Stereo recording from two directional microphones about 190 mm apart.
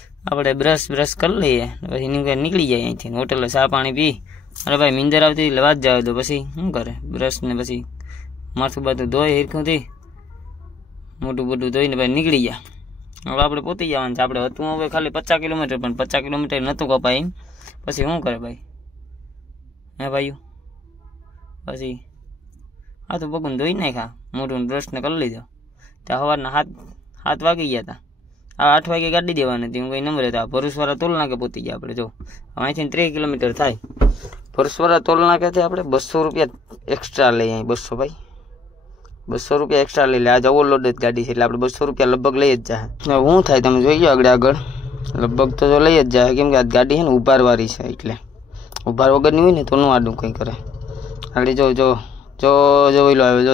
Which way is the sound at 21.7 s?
10° left (ahead or behind).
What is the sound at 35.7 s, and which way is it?
Speech, centre (ahead or behind).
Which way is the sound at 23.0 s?
10° left (ahead or behind).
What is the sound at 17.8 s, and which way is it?
Speech, 5° left (ahead or behind).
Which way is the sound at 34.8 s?
5° right (ahead or behind).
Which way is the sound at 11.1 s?
5° left (ahead or behind).